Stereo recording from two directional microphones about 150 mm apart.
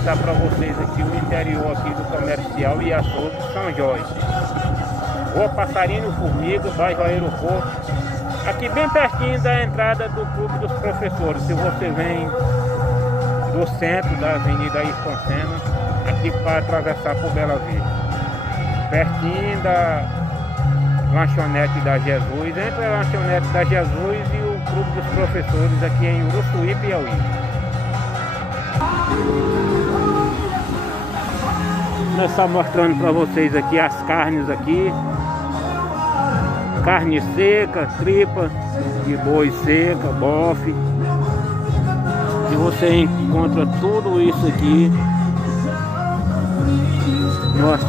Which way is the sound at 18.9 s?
5° left (ahead or behind).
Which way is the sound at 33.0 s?
5° left (ahead or behind).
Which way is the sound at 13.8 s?
Centre (ahead or behind).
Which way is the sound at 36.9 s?
10° left (ahead or behind).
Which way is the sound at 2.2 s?
5° left (ahead or behind).